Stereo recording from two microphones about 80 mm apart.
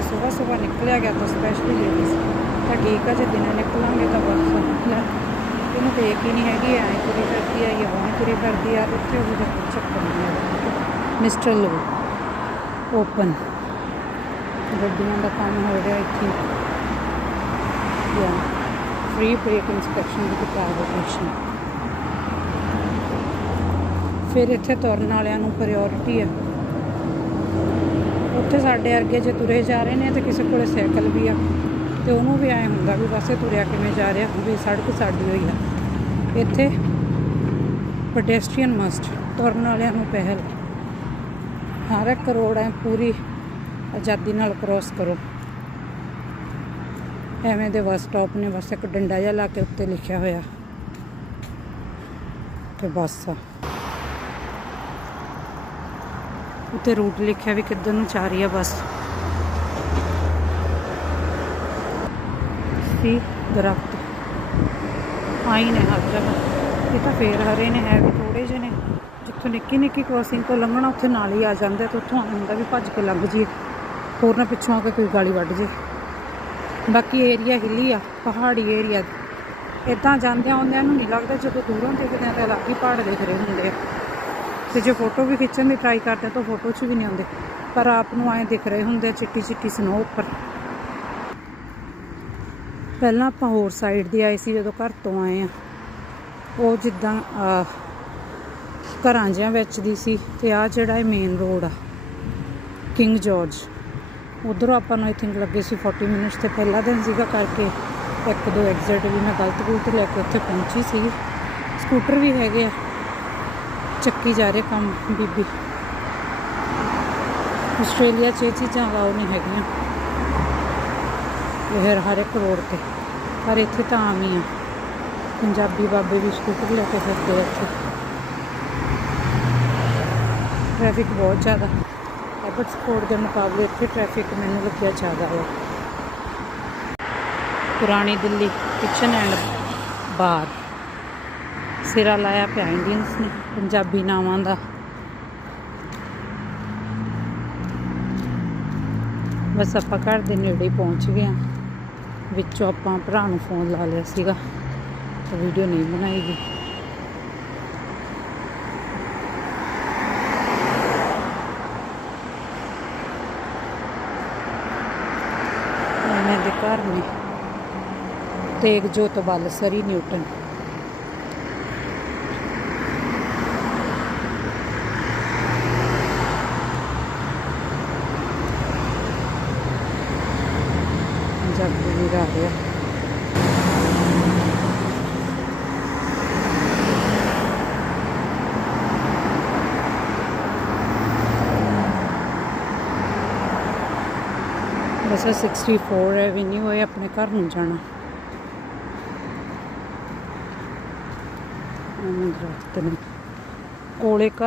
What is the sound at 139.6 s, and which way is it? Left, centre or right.
Vehicle, centre.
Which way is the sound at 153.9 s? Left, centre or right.
Right.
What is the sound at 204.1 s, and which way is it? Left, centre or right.
Speech, centre.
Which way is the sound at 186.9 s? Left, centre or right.
Centre.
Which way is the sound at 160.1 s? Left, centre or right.
Centre.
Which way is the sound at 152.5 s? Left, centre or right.
Right.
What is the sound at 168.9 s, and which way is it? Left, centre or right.
Speech, right.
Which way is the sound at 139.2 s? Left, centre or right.
Left.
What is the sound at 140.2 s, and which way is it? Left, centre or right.
Speech, centre.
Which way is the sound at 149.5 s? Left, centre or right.
Right.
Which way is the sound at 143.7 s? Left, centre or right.
Right.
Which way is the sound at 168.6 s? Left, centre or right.
Right.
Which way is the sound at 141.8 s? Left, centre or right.
Right.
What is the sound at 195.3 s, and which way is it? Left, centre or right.
Speech, centre.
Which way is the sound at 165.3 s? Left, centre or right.
Centre.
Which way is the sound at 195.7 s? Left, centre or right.
Right.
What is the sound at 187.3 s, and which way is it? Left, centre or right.
Vehicle, centre.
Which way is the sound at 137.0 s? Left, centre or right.
Centre.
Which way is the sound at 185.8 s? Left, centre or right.
Right.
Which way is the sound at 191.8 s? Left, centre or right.
Centre.